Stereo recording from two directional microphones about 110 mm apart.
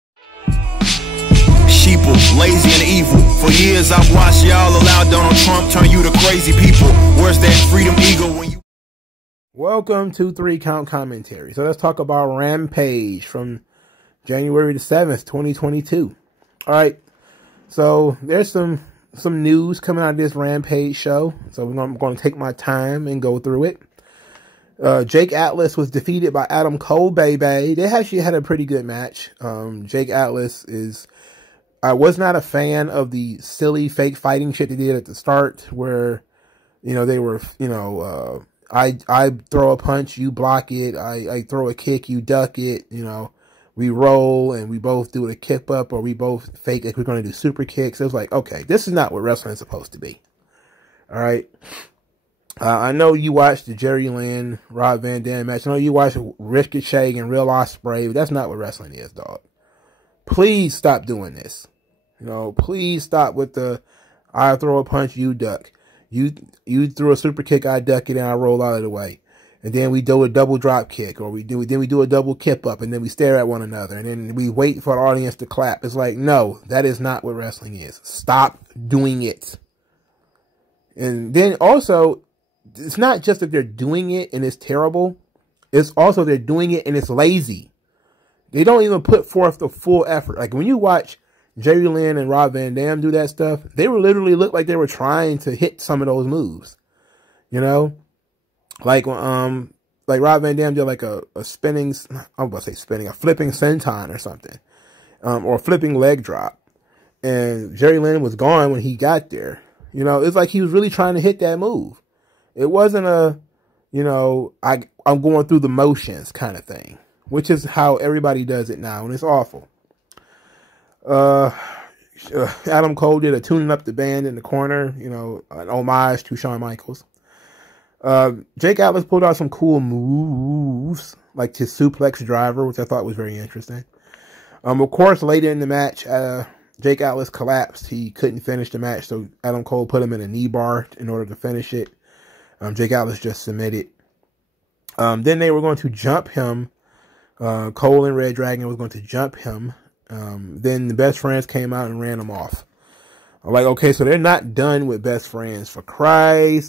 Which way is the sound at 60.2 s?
30° right (ahead or behind).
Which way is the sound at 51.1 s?
30° right (ahead or behind).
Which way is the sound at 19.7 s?
40° right (ahead or behind).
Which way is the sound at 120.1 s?
35° right (ahead or behind).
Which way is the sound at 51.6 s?
10° right (ahead or behind).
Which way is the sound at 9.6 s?
55° right (ahead or behind).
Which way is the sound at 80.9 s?
45° right (ahead or behind).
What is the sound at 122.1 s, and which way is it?
Speech, 30° right (ahead or behind).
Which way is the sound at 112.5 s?
35° right (ahead or behind).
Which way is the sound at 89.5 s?
25° right (ahead or behind).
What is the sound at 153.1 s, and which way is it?
Speech, 55° right (ahead or behind).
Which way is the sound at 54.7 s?
40° right (ahead or behind).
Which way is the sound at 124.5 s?
20° right (ahead or behind).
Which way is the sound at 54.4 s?
20° right (ahead or behind).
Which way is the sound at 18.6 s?
25° right (ahead or behind).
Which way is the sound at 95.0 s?
35° right (ahead or behind).